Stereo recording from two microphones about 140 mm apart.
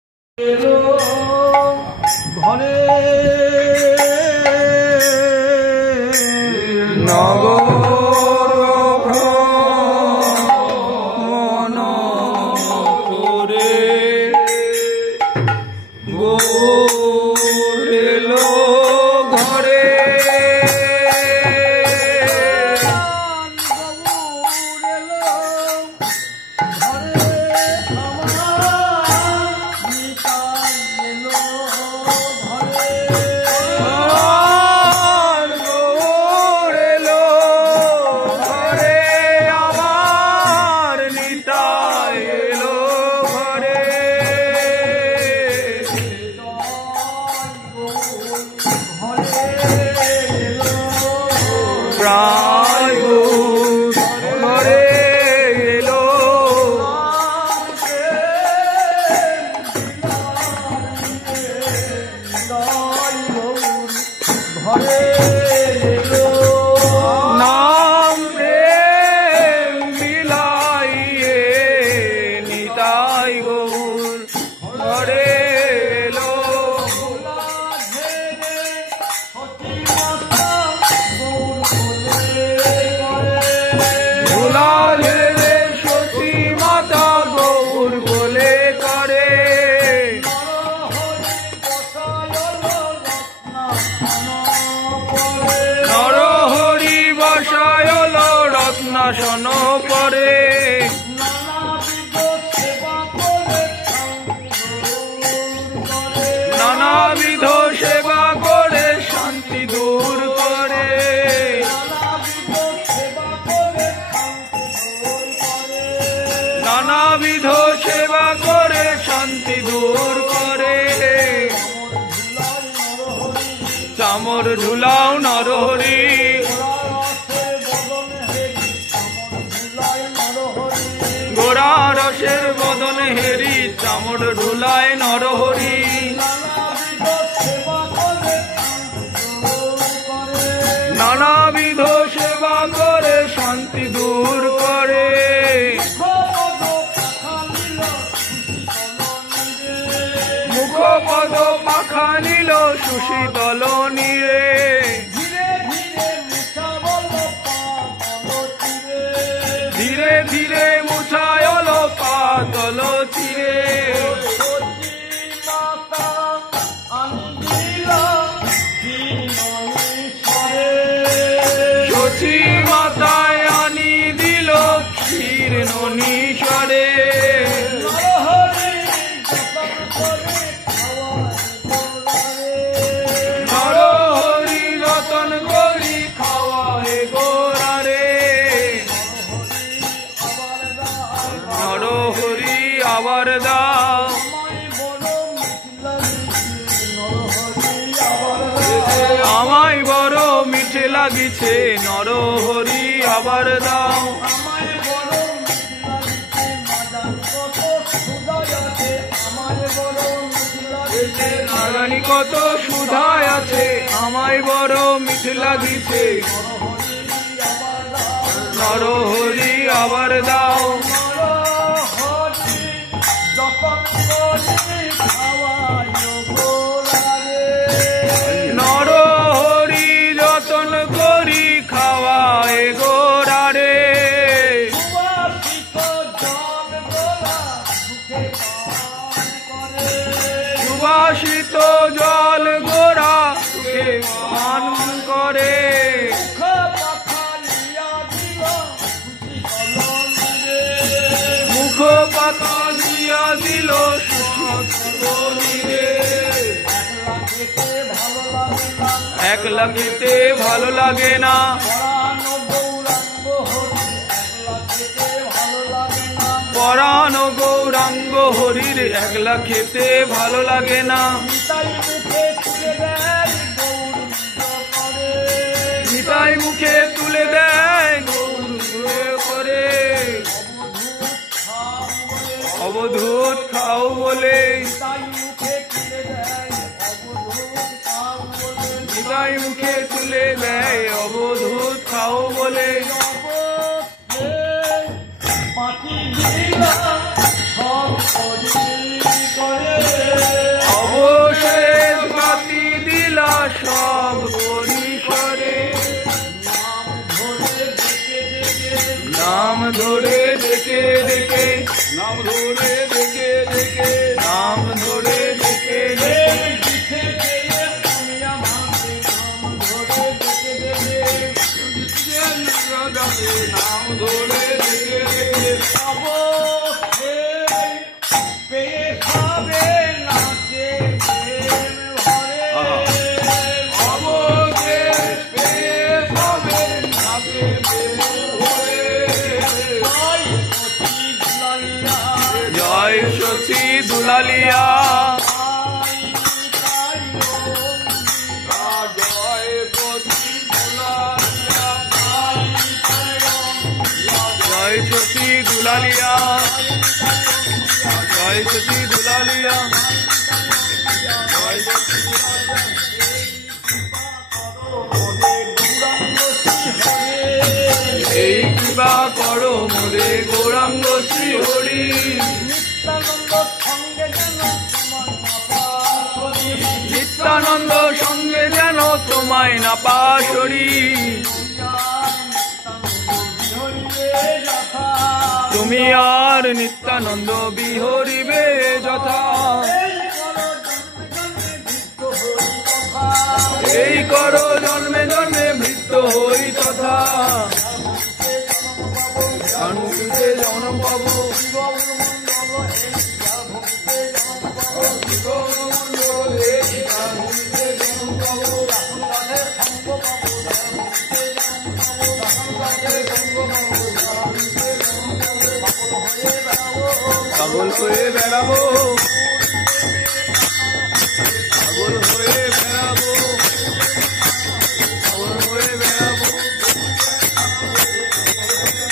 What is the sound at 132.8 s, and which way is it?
Music, 5° right (ahead or behind).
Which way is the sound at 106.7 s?
5° right (ahead or behind).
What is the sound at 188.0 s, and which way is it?
Music, 10° right (ahead or behind).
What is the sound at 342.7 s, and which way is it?
Jingle bell, 5° right (ahead or behind).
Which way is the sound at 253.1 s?
Centre (ahead or behind).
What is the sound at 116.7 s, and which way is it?
Music, centre (ahead or behind).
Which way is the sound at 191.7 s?
10° right (ahead or behind).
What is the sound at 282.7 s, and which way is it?
Jingle bell, centre (ahead or behind).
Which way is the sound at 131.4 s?
5° right (ahead or behind).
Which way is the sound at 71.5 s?
15° right (ahead or behind).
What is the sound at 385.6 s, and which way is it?
Jingle bell, 15° right (ahead or behind).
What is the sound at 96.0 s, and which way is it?
Mantra, centre (ahead or behind).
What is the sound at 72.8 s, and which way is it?
Mantra, 20° right (ahead or behind).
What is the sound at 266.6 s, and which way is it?
Music, 5° right (ahead or behind).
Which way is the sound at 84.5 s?
25° right (ahead or behind).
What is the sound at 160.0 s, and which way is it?
Music, 10° right (ahead or behind).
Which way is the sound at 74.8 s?
15° right (ahead or behind).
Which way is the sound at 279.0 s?
10° right (ahead or behind).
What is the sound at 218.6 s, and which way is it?
Music, centre (ahead or behind).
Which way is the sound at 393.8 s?
10° right (ahead or behind).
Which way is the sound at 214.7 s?
5° right (ahead or behind).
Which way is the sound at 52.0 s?
15° right (ahead or behind).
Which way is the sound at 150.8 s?
15° right (ahead or behind).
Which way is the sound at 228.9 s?
10° right (ahead or behind).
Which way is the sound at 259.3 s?
5° right (ahead or behind).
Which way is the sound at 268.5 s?
Centre (ahead or behind).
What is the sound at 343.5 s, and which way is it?
Music, centre (ahead or behind).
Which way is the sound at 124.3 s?
5° right (ahead or behind).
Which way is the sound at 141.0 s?
15° right (ahead or behind).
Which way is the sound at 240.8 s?
Centre (ahead or behind).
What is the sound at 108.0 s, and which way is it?
Music, 5° right (ahead or behind).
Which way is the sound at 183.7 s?
Centre (ahead or behind).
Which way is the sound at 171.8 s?
Centre (ahead or behind).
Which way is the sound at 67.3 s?
30° right (ahead or behind).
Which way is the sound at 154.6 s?
10° right (ahead or behind).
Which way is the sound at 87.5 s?
25° right (ahead or behind).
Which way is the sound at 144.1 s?
10° right (ahead or behind).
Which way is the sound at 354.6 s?
Centre (ahead or behind).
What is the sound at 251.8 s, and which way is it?
Jingle bell, 10° right (ahead or behind).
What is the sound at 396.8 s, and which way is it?
Music, 10° left (ahead or behind).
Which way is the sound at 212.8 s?
Centre (ahead or behind).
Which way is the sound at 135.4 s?
10° right (ahead or behind).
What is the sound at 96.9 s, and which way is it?
Music, 10° right (ahead or behind).